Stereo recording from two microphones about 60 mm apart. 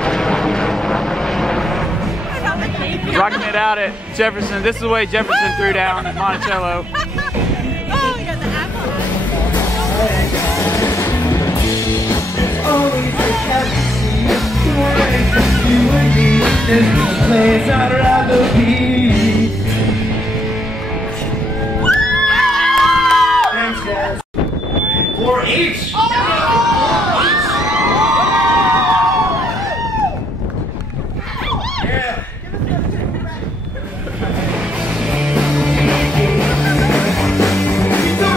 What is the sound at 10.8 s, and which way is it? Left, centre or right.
Music, left.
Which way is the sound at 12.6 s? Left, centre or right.
Left.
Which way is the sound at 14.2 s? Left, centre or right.
Centre.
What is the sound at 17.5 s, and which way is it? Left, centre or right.
Speech, centre.